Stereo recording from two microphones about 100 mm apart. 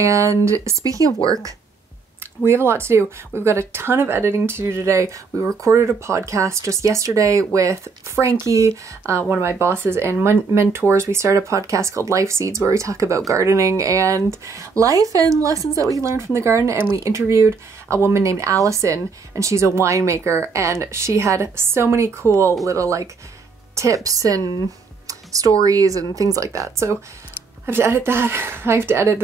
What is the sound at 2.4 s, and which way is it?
Speech, 25° right (ahead or behind).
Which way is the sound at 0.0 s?
30° right (ahead or behind).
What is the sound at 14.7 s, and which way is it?
Speech, 35° right (ahead or behind).